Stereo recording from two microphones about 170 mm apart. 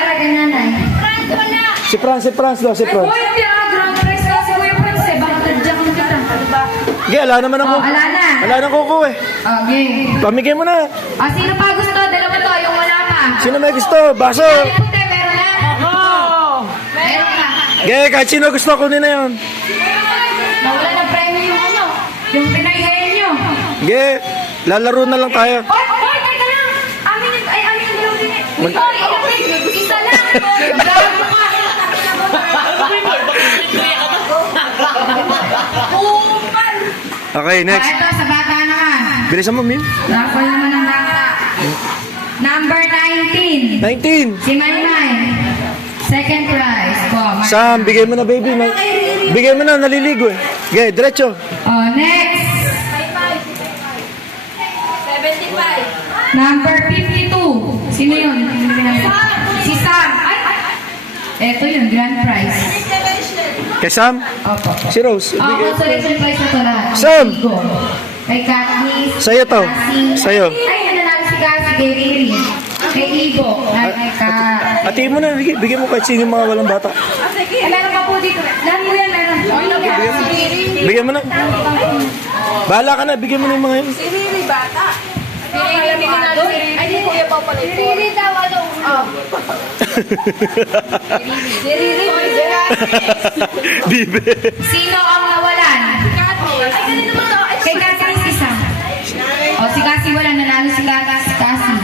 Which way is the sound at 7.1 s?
Centre (ahead or behind).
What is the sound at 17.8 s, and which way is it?
A man's voice, centre (ahead or behind).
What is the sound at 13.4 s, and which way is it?
A man's voice, 15° right (ahead or behind).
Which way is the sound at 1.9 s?
20° left (ahead or behind).